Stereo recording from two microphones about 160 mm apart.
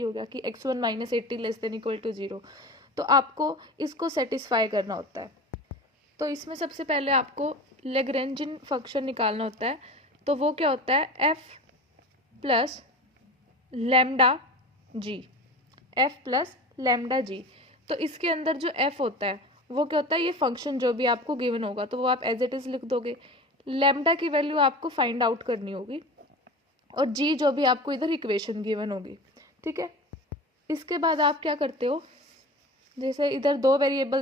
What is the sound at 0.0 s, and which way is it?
A woman's voice, 30° right (ahead or behind).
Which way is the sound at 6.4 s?
35° right (ahead or behind).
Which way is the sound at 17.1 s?
30° right (ahead or behind).